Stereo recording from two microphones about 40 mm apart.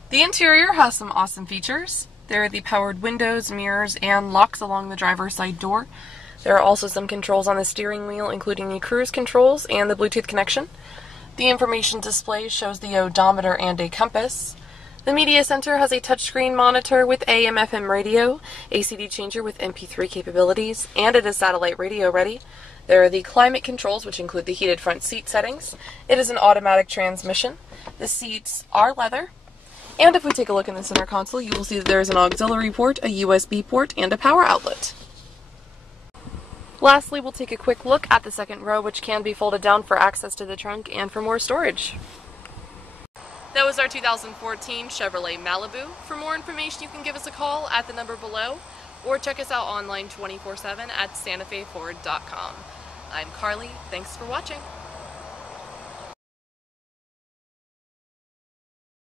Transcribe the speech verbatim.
The interior has some awesome features. There are the powered windows, mirrors, and locks along the driver's side door. There are also some controls on the steering wheel, including the cruise controls and the Bluetooth connection. The information display shows the odometer and a compass. The media center has a touchscreen monitor with A M F M radio, a C D changer with M P three capabilities, and it is satellite radio ready. There are the climate controls, which include the heated front seat settings. It is an automatic transmission. The seats are leather. And if we take a look in the center console, you will see that there is an auxiliary port, a U S B port, and a power outlet. Lastly, we'll take a quick look at the second row, which can be folded down for access to the trunk and for more storage. That was our two thousand fourteen Chevrolet Malibu. For more information, you can give us a call at the number below, or check us out online twenty-four seven at Santa Fe Ford dot com. I'm Carly. Thanks for watching.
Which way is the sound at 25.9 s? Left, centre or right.
Left.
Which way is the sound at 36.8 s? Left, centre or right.
Centre.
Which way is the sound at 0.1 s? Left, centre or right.
Centre.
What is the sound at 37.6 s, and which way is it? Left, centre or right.
Speech, centre.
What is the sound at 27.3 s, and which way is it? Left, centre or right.
Speech, centre.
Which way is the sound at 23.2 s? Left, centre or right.
Centre.